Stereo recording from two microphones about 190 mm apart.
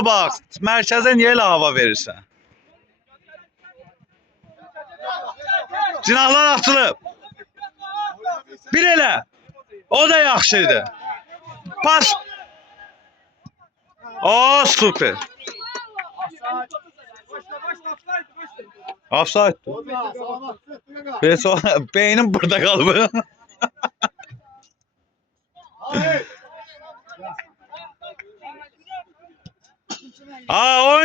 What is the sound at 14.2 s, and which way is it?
Speech, 20° right (ahead or behind).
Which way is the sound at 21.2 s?
15° left (ahead or behind).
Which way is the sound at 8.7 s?
25° right (ahead or behind).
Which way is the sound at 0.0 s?
20° right (ahead or behind).